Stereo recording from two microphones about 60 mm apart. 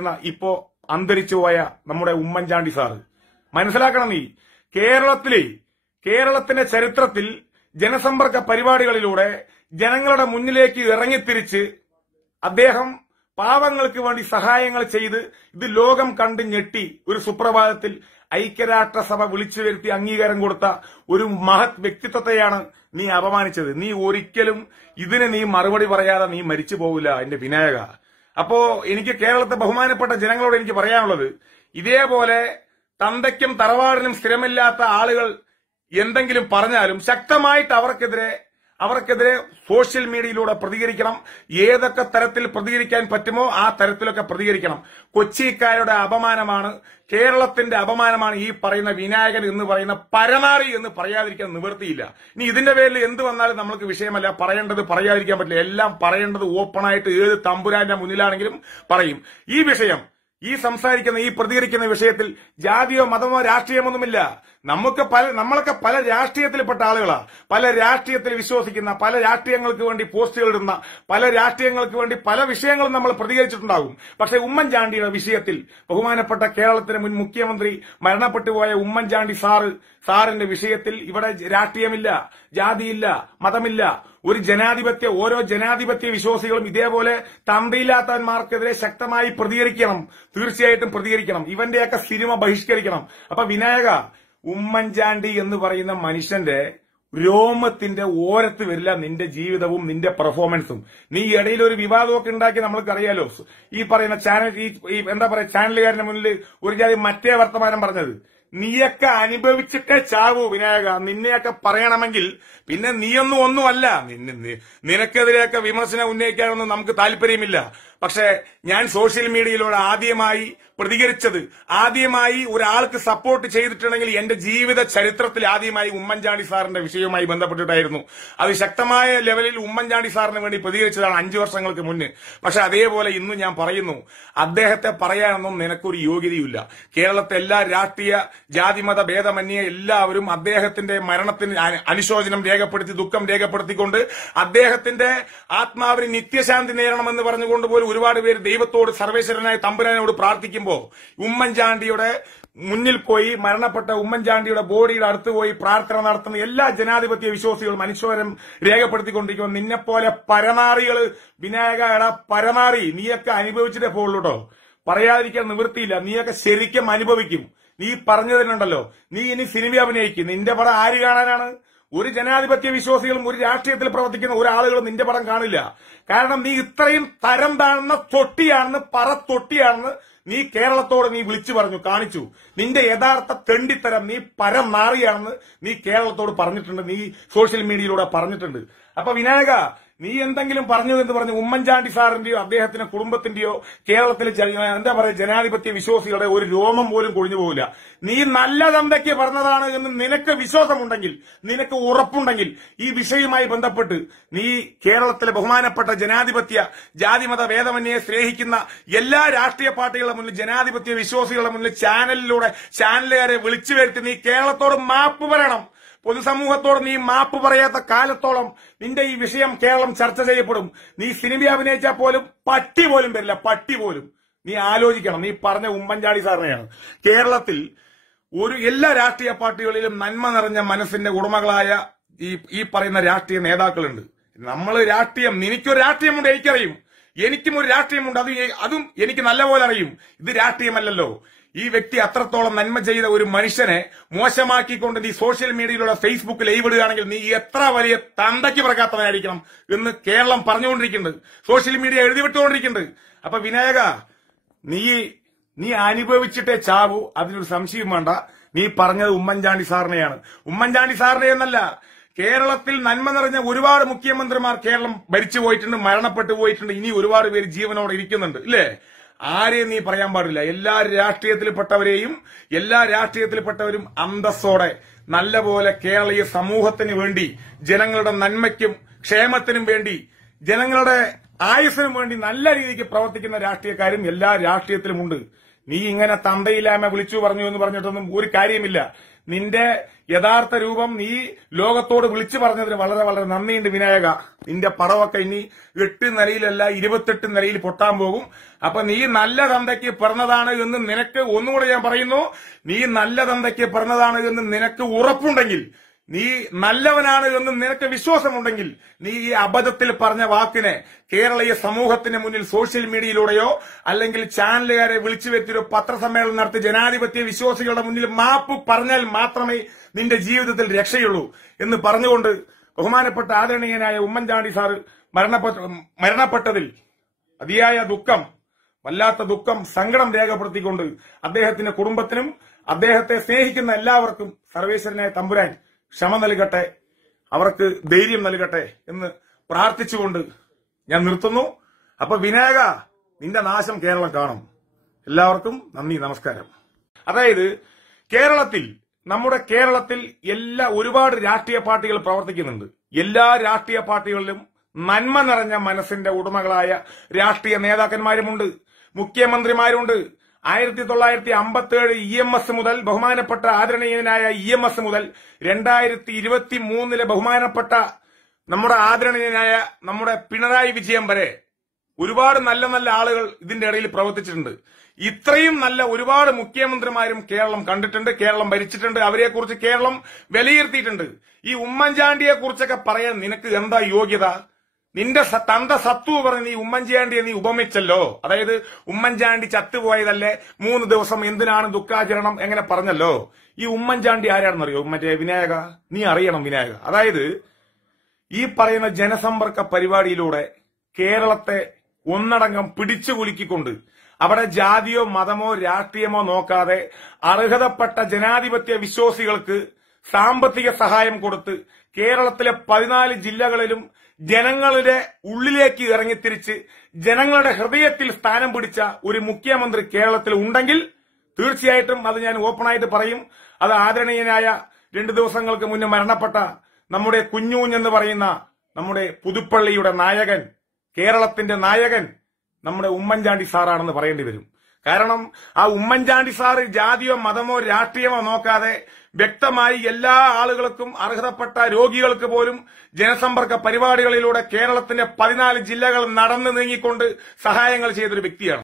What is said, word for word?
ഇപ്പോ അന്തരിച്ചുപോയ നമ്മുടെ ഉമ്മൻചാണ്ടി സാറ് മനസ്സിലാക്കണം. നീ കേരളത്തിലെ കേരളത്തിന്റെ ചരിത്രത്തിൽ ജനസമ്പർക്ക പരിപാടികളിലൂടെ ജനങ്ങളുടെ മുന്നിലേക്ക് ഇറങ്ങിത്തിരിച്ച് അദ്ദേഹം പാവങ്ങൾക്ക് വേണ്ടി സഹായങ്ങൾ ചെയ്ത് ഇത് ലോകം കണ്ട് ഞെട്ടി ഒരു സുപ്രഭാതത്തിൽ ഐക്യരാഷ്ട്രസഭ വിളിച്ചു വരുത്തി അംഗീകാരം കൊടുത്ത ഒരു മഹത് വ്യക്തിത്വത്തെയാണ് നീ അപമാനിച്ചത്. നീ ഒരിക്കലും ഇതിന് നീ മറുപടി പറയാതെ നീ മരിച്ചു പോകില്ല എന്റെ വിനായക. അപ്പോ എനിക്ക് കേരളത്തെ ബഹുമാനപ്പെട്ട ജനങ്ങളോട് എനിക്ക് പറയാനുള്ളത്, ഇതേപോലെ തന്തയ്ക്കും തറവാടിനും സ്ഥിരമില്ലാത്ത ആളുകൾ എന്തെങ്കിലും പറഞ്ഞാലും ശക്തമായിട്ട് അവർക്കെതിരെ അവർക്കെതിരെ സോഷ്യൽ മീഡിയയിലൂടെ പ്രതികരിക്കണം. ഏതൊക്കെ തരത്തിൽ പ്രതികരിക്കാൻ പറ്റുമോ ആ തരത്തിലൊക്കെ പ്രതികരിക്കണം. കൊച്ചിക്കാരുടെ അപമാനമാണ്, കേരളത്തിന്റെ അപമാനമാണ് ഈ പറയുന്ന വിനായകൻ എന്ന് പറയുന്ന പരനാറി എന്ന് പറയാതിരിക്കാൻ നിവൃത്തിയില്ല. ഇനി ഇതിന്റെ പേരിൽ എന്ത് വന്നാലും നമ്മൾക്ക് വിഷയമല്ല, പറയേണ്ടത് പറയാതിരിക്കാൻ പറ്റില്ല. എല്ലാം പറയേണ്ടത് ഓപ്പണായിട്ട് ഏത് തമ്പുരാന്റെ മുന്നിലാണെങ്കിലും പറയും. ഈ വിഷയം ഈ സംസാരിക്കുന്ന ഈ പ്രതികരിക്കുന്ന വിഷയത്തിൽ ജാതിയോ മതമോ രാഷ്ട്രീയമൊന്നുമില്ല. നമുക്ക് പല നമ്മളൊക്കെ പല രാഷ്ട്രീയത്തിൽപ്പെട്ട ആളുകളാ, പല രാഷ്ട്രീയത്തിൽ വിശ്വസിക്കുന്ന, പല രാഷ്ട്രീയങ്ങൾക്ക് വേണ്ടി പോസ്റ്റുകൾ ഇടുന്ന, പല രാഷ്ട്രീയങ്ങൾക്ക് വേണ്ടി പല വിഷയങ്ങളും നമ്മൾ പ്രതികരിച്ചിട്ടുണ്ടാകും. പക്ഷെ ഉമ്മൻചാണ്ടിയുടെ വിഷയത്തിൽ ബഹുമാനപ്പെട്ട കേരളത്തിലെ മുൻ മുഖ്യമന്ത്രി മരണപ്പെട്ടുപോയ ഉമ്മൻചാണ്ടി സാറ് സാറിന്റെ വിഷയത്തിൽ ഇവിടെ രാഷ്ട്രീയമില്ല, ജാതിയില്ല, മതമില്ല. ഒരു ജനാധിപത്യ ഓരോ ജനാധിപത്യ വിശ്വാസികളും ഇതേപോലെ തന്ത്രയില്ലാത്തവന്മാർക്കെതിരെ ശക്തമായി പ്രതികരിക്കണം. തീർച്ചയായിട്ടും പ്രതികരിക്കണം. ഇവന്റെയൊക്കെ സിനിമ ബഹിഷ്കരിക്കണം. അപ്പൊ വിനായക, ഉമ്മൻചാണ്ടി എന്ന് പറയുന്ന മനുഷ്യന്റെ രോമത്തിന്റെ ഓരത്ത് വരില്ല നിന്റെ ജീവിതവും നിന്റെ പെർഫോമൻസും. നീ ഇടയിൽ ഒരു വിവാദമൊക്കെ ഉണ്ടാക്കി നമ്മൾക്കറിയാലോ. ഈ പറയുന്ന ചാനൽ ഈ എന്താ പറയാ ചാനലുകാരന്റെ മുന്നിൽ ഒരു ജാതി മറ്റേ വർത്തമാനം പറഞ്ഞത് നീയൊക്കെ അനുഭവിച്ചിട്ടേ ചാവൂ വിനായക. നിന്നെയൊക്കെ പറയണമെങ്കിൽ പിന്നെ നീയൊന്നും ഒന്നുമല്ല. നിനക്കെതിരെയൊക്കെ വിമർശനം ഉന്നയിക്കാനൊന്നും നമുക്ക് താല്പര്യമില്ല. പക്ഷെ ഞാൻ സോഷ്യൽ മീഡിയയിലൂടെ ആദ്യമായി പ്രതികരിച്ചത്, ആദ്യമായി ഒരാൾക്ക് സപ്പോർട്ട് ചെയ്തിട്ടുണ്ടെങ്കിൽ എന്റെ ജീവിത ചരിത്രത്തിൽ ആദ്യമായി ഉമ്മൻചാണ്ടി സാറിന്റെ വിഷയവുമായി ബന്ധപ്പെട്ടിട്ടായിരുന്നു. അത് ശക്തമായ ലെവലിൽ ഉമ്മൻചാണ്ടി സാറിന് വേണ്ടി പ്രതികരിച്ചതാണ് അഞ്ചു വർഷങ്ങൾക്ക് മുന്നേ. പക്ഷെ അതേപോലെ ഇന്ന് ഞാൻ പറയുന്നു, അദ്ദേഹത്തെ പറയാനൊന്നും നിനക്കൊരു യോഗ്യതയില്ല. കേരളത്തെ എല്ലാ രാഷ്ട്രീയ ജാതിമത ഭേദമന്യേ എല്ലാവരും അദ്ദേഹത്തിന്റെ മരണത്തിന് അനുശോചനം രേഖപ്പെടുത്തി, ദുഃഖം രേഖപ്പെടുത്തിക്കൊണ്ട് അദ്ദേഹത്തിന്റെ ആത്മാവിന് നിത്യശാന്തി നേടണമെന്ന് പറഞ്ഞുകൊണ്ട് പോലും ഒരുപാട് പേര് ദൈവത്തോട് സർവേശ്വരനായ തമ്പുരാനോട് പ്രാർത്ഥിക്കുമ്പോൾ ഉമ്മൻചാണ്ടിയുടെ മുന്നിൽ പോയി മരണപ്പെട്ട ഉമ്മൻചാണ്ടിയുടെ ബോഡിയുടെ അടുത്ത് പോയി പ്രാർത്ഥന നടത്തുന്ന എല്ലാ ജനാധിപത്യ വിശ്വാസികളും അനുശോചനം രേഖപ്പെടുത്തിക്കൊണ്ടിരിക്കുമ്പോൾ നിന്നെപ്പോലെ പരനാറികൾ വിനായക എടാ പരനാറി നീയൊക്കെ അനുഭവിച്ചിട്ടേ പോകുള്ളൂ കേട്ടോ. പറയാതിരിക്കാൻ നിവൃത്തിയില്ല. നീയൊക്കെ ശരിക്കും അനുഭവിക്കും. നീ പറഞ്ഞതിനുണ്ടല്ലോ, നീ ഇനി സിനിമ അഭിനയിക്കും. നിന്റെ പടം ആര് കാണാനാണ്? ഒരു ജനാധിപത്യ വിശ്വാസികളും ഒരു രാഷ്ട്രീയത്തിൽ പ്രവർത്തിക്കുന്ന ഒരാളുകളും നിന്റെ പടം കാണില്ല. കാരണം നീ ഇത്രയും തരം താഴ്ന്ന തൊട്ടിയാണെന്ന് പറ തൊട്ടിയാണെന്ന് നീ കേരളത്തോട് നീ വിളിച്ചു പറഞ്ഞു, കാണിച്ചു. നിന്റെ യഥാർത്ഥ തെണ്ടിത്തരം നീ പരം മാറിയാണെന്ന് നീ കേരളത്തോട് പറഞ്ഞിട്ടുണ്ട്, നീ സോഷ്യൽ മീഡിയയിലൂടെ പറഞ്ഞിട്ടുണ്ട്. അപ്പൊ വിനായക, നീ എന്തെങ്കിലും പറഞ്ഞു എന്ന് പറഞ്ഞു ഉമ്മൻചാണ്ടി സാറിന്റെയോ അദ്ദേഹത്തിന്റെ കുടുംബത്തിന്റെയോ കേരളത്തിലെ എന്താ പറയുക ജനാധിപത്യ വിശ്വാസികളുടെ ഒരു രോമം പോലും കൊഴിഞ്ഞു പോകില്ല. നീ നല്ല തന്തയ്ക്ക് പറഞ്ഞതാണ് എന്ന് നിനക്ക് വിശ്വാസമുണ്ടെങ്കിൽ, നിനക്ക് ഉറപ്പുണ്ടെങ്കിൽ ഈ വിഷയവുമായി ബന്ധപ്പെട്ട് നീ കേരളത്തിലെ ബഹുമാനപ്പെട്ട ജനാധിപത്യ ജാതിമത ഭേദമന്യേ സ്നേഹിക്കുന്ന എല്ലാ രാഷ്ട്രീയ പാർട്ടികളുടെ മുന്നിൽ, ജനാധിപത്യ വിശ്വാസികളുടെ മുന്നിൽ ചാനലിലൂടെ ചാനലുകാരെ വിളിച്ചു വരുത്തി നീ കേരളത്തോട് മാപ്പ് പറയണം. പൊതുസമൂഹത്തോട് നീ മാപ്പ് പറയാത്ത കാലത്തോളം നിന്റെ ഈ വിഷയം കേരളം ചർച്ച ചെയ്യപ്പെടും. നീ സിനിമ അഭിനയിച്ചാൽ പോലും പട്ടി പോലും വരില്ല, പട്ടി പോലും. നീ ആലോചിക്കണം. നീ പറഞ്ഞ ഉമ്മൻചാണ്ടി സാറിനെയാണ് കേരളത്തിൽ ഒരു എല്ലാ രാഷ്ട്രീയ പാർട്ടികളിലും നന്മ നിറഞ്ഞ മനസ്സിന്റെ ഉടമകളായ ഈ ഈ പറയുന്ന രാഷ്ട്രീയ നേതാക്കളുണ്ട്. നമ്മൾ രാഷ്ട്രീയം, എനിക്കൊരു രാഷ്ട്രീയമുണ്ട്, എനിക്കറിയും, എനിക്കും ഒരു രാഷ്ട്രീയമുണ്ട്, അത് അതും എനിക്ക് നല്ലപോലെ അറിയും. ഇത് രാഷ്ട്രീയമല്ലല്ലോ. ഈ വ്യക്തി അത്രത്തോളം നന്മ ചെയ്ത ഒരു മനുഷ്യനെ മോശമാക്കിക്കൊണ്ട് നീ സോഷ്യൽ മീഡിയയിലൂടെ ഫേസ്ബുക്ക് ലൈവ് ഇടുകയാണെങ്കിൽ നീ എത്ര വലിയ തന്തയ്ക്ക് പറക്കാത്തവനായിരിക്കണം എന്ന് കേരളം പറഞ്ഞുകൊണ്ടിരിക്കുന്നുണ്ട്, സോഷ്യൽ മീഡിയ എഴുതിവിട്ടുകൊണ്ടിരിക്കുന്നുണ്ട്. അപ്പൊ വിനായക, നീ നീ അനുഭവിച്ചിട്ടേ ചാവൂ, അതിനൊരു സംശയം വേണ്ട. നീ പറഞ്ഞത് ഉമ്മൻചാണ്ടി സാറിനെയാണ്. ഉമ്മൻചാണ്ടി സാറിനെ എന്നല്ല, കേരളത്തിൽ നന്മ നിറഞ്ഞ ഒരുപാട് മുഖ്യമന്ത്രിമാർ കേരളം ഭരിച്ചു പോയിട്ടുണ്ട്, മരണപ്പെട്ടു പോയിട്ടുണ്ട്, ഇനി ഒരുപാട് പേര് ജീവനോടെ ഇരിക്കുന്നുണ്ട്, ഇല്ലേ? ആരെയും നീ പറയാൻ പാടില്ല. എല്ലാ രാഷ്ട്രീയത്തിൽപ്പെട്ടവരെയും എല്ലാ രാഷ്ട്രീയത്തിൽപ്പെട്ടവരും അന്തസ്സോടെ നല്ലപോലെ കേരളീയ സമൂഹത്തിന് വേണ്ടി, ജനങ്ങളുടെ നന്മയ്ക്കും ക്ഷേമത്തിനും വേണ്ടി, ജനങ്ങളുടെ ആയുസ്സിനും വേണ്ടി നല്ല രീതിക്ക് പ്രവർത്തിക്കുന്ന രാഷ്ട്രീയക്കാരും എല്ലാ രാഷ്ട്രീയത്തിലുമുണ്ട്. നീ ഇങ്ങനെ തന്തയില്ലായ്മ വിളിച്ചു പറഞ്ഞു എന്ന് പറഞ്ഞിട്ടൊന്നും ഒരു കാര്യമില്ല. നിന്റെ യഥാർത്ഥ രൂപം നീ ലോകത്തോട് വിളിച്ചു പറഞ്ഞതിന് വളരെ വളരെ നന്ദിയുണ്ട് വിനായക. നിന്റെ പടമൊക്കെ ഇനി എട്ട് നിലയിലല്ല ഇരുപത്തെട്ട് നിലയിൽ പൊട്ടാൻ പോകും. അപ്പൊ നീ നല്ല തന്തയ്ക്ക് പിറന്നതാണ് എന്ന് നിനക്ക്, ഒന്നുകൂടെ ഞാൻ പറയുന്നു, നീ നല്ല തന്തയ്ക്ക് പിറന്നതാണ് എന്ന് നിനക്ക് ഉറപ്പുണ്ടെങ്കിൽ, നീ നല്ലവനാണ് എന്ന് നിനക്ക് വിശ്വാസമുണ്ടെങ്കിൽ, നീ ഈ അബദ്ധത്തിൽ പറഞ്ഞ വാക്കിനെ കേരളീയ സമൂഹത്തിന് മുന്നിൽ സോഷ്യൽ മീഡിയയിലൂടെയോ അല്ലെങ്കിൽ ചാനലുകാരെ വിളിച്ചു വരുത്തിയൊരു പത്രസമ്മേളനം നടത്തി ജനാധിപത്യ വിശ്വാസികളുടെ മുന്നിൽ മാപ്പ് പറഞ്ഞാൽ മാത്രമേ നിന്റെ ജീവിതത്തിൽ രക്ഷയുള്ളൂ എന്ന് പറഞ്ഞുകൊണ്ട് ബഹുമാനപ്പെട്ട ആദരണീയനായ ഉമ്മൻചാണ്ടി സാർ മരണപ്പെട്ട മരണപ്പെട്ടതിൽ അതിയായ ദുഃഖം, വല്ലാത്ത ദുഃഖം, സങ്കടം രേഖപ്പെടുത്തിക്കൊണ്ട് അദ്ദേഹത്തിന്റെ കുടുംബത്തിനും അദ്ദേഹത്തെ സ്നേഹിക്കുന്ന എല്ലാവർക്കും സർവേശ്വരനായ തമ്പുരാൻ ക്ഷമ നൽകട്ടെ, അവർക്ക് ധൈര്യം നൽകട്ടെ എന്ന് പ്രാർത്ഥിച്ചുകൊണ്ട് ഞാൻ നിർത്തുന്നു. അപ്പൊ വിനായക, നിന്റെ നാശം കേരളം കാണും. എല്ലാവർക്കും നന്ദി, നമസ്കാരം. അതായത് കേരളത്തിൽ, നമ്മുടെ കേരളത്തിൽ എല്ലാ ഒരുപാട് രാഷ്ട്രീയ പാർട്ടികൾ പ്രവർത്തിക്കുന്നുണ്ട്. എല്ലാ രാഷ്ട്രീയ പാർട്ടികളിലും നന്മ നിറഞ്ഞ മനസ്സിന്റെ ഉടമകളായ രാഷ്ട്രീയ നേതാക്കന്മാരുമുണ്ട്, മുഖ്യമന്ത്രിമാരുണ്ട്. ആയിരത്തി തൊള്ളായിരത്തി അമ്പത്തി ഏഴ് ഇ എം എസ് മുതൽ ബഹുമാനപ്പെട്ട ആദരണീയനായ ഇ എം എസ് മുതൽ രണ്ടായിരത്തി ഇരുപത്തി മൂന്നിലെ ബഹുമാനപ്പെട്ട നമ്മുടെ ആദരണീയനായ നമ്മുടെ പിണറായി വിജയൻ വരെ ഒരുപാട് നല്ല നല്ല ആളുകൾ ഇതിന്റെ ഇടയിൽ പ്രവർത്തിച്ചിട്ടുണ്ട്. ഇത്രയും നല്ല ഒരുപാട് മുഖ്യമന്ത്രിമാരും കേരളം കണ്ടിട്ടുണ്ട്, കേരളം ഭരിച്ചിട്ടുണ്ട്, അവരെക്കുറിച്ച് കേരളം വിലയിരുത്തിയിട്ടുണ്ട്. ഈ ഉമ്മൻചാണ്ടിയെ കുറിച്ചൊക്കെ പറയാൻ നിനക്ക് എന്താ യോഗ്യത? നിന്റെ തന്ത സത്തു പറഞ്ഞ് നീ ഉമ്മൻചാണ്ടിയെ നീ ഉപമിച്ചല്ലോ. അതായത് ഉമ്മൻചാണ്ടി ചത്തുപോയതല്ലേ, മൂന്ന് ദിവസം എന്തിനാണ് ദുഃഖാചരണം എങ്ങനെ പറഞ്ഞല്ലോ. ഈ ഉമ്മൻചാണ്ടി ആരാണെന്നറിയോ? മറ്റേ വിനായക, നീ അറിയണം വിനായക. അതായത് ഈ പറയുന്ന ജനസമ്പർക്ക പരിപാടിയിലൂടെ കേരളത്തെ ഒന്നടങ്കം പിടിച്ചു കുലുക്കിക്കൊണ്ട് അവിടെ ജാതിയോ മതമോ രാഷ്ട്രീയമോ നോക്കാതെ അർഹതപ്പെട്ട ജനാധിപത്യ വിശ്വാസികൾക്ക് സാമ്പത്തിക സഹായം കൊടുത്ത് കേരളത്തിലെ പതിനാല് ജില്ലകളിലും ജനങ്ങളുടെ ഉള്ളിലേക്ക് ഇറങ്ങിത്തിരിച്ച് ജനങ്ങളുടെ ഹൃദയത്തിൽ സ്ഥാനം പിടിച്ച ഒരു മുഖ്യമന്ത്രി കേരളത്തിൽ ഉണ്ടെങ്കിൽ തീർച്ചയായിട്ടും അത് ഞാൻ ഓപ്പണായിട്ട് പറയും. അത് ആദരണീയനായ രണ്ടു ദിവസങ്ങൾക്ക് മുന്നേ മരണപ്പെട്ട നമ്മുടെ കുഞ്ഞൂഞ്ഞെന്ന് പറയുന്ന നമ്മുടെ പുതുപ്പള്ളിയുടെ നായകൻ, കേരളത്തിന്റെ നായകൻ നമ്മുടെ ഉമ്മൻചാണ്ടി സാറാണെന്ന് പറയേണ്ടി വരും. കാരണം ആ ഉമ്മൻചാണ്ടി സാറ് ജാതിയോ മതമോ രാഷ്ട്രീയമോ നോക്കാതെ വ്യക്തമായി എല്ലാ ആളുകൾക്കും അർഹതപ്പെട്ട രോഗികൾക്ക് പോലും ജനസമ്പർക്ക പരിപാടികളിലൂടെ കേരളത്തിന്റെ പതിനാല് ജില്ലകൾ നടന്നു നീങ്ങിക്കൊണ്ട് സഹായങ്ങൾ ചെയ്തൊരു വ്യക്തിയാണ്.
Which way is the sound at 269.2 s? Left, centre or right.
Centre.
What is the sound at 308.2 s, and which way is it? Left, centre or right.
A man's voice, left.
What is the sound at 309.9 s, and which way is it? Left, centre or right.
A man's voice, left.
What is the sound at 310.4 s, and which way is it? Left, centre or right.
A man's voice, left.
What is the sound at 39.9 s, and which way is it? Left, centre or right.
A man's voice, left.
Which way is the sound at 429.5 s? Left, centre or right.
Left.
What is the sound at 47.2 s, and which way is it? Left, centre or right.
A man's voice, left.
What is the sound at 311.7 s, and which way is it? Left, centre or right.
A man's voice, left.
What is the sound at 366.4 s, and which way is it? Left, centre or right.
A man's voice, centre.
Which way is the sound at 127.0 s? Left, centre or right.
Left.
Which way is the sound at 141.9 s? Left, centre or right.
Centre.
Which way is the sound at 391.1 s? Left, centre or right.
Left.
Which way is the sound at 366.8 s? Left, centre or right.
Left.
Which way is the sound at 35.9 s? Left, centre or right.
Centre.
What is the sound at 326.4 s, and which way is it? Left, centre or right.
A man's voice, left.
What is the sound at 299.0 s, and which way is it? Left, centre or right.
A man's voice, left.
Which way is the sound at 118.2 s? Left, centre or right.
Left.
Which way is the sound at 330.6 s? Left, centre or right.
Left.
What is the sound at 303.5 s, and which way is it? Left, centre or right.
Speech, left.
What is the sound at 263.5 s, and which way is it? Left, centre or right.
A man's voice, left.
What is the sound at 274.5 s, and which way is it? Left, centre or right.
A man's voice, left.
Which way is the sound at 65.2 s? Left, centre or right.
Left.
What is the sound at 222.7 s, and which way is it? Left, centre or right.
Speech, left.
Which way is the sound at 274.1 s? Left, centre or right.
Left.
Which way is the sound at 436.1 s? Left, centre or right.
Left.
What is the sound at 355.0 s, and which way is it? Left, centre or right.
A man's voice, left.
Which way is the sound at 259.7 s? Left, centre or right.
Left.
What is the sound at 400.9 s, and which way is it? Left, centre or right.
Speech, left.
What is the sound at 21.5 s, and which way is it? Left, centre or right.
A man's voice, left.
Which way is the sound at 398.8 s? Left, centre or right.
Left.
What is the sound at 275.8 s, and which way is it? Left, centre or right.
A man's voice, left.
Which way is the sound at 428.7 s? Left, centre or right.
Left.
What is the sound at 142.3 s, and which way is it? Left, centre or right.
A man's voice, left.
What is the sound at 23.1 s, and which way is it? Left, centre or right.
A man's voice, left.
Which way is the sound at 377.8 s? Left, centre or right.
Left.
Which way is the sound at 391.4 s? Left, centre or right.
Left.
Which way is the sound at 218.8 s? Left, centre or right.
Left.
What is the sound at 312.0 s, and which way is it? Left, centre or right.
A man's voice, left.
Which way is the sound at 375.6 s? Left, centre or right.
Left.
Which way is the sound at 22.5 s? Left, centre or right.
Left.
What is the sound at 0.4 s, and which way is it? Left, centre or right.
Speech, left.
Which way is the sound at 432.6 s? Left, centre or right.
Left.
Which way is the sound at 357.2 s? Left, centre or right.
Centre.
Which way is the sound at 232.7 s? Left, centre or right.
Centre.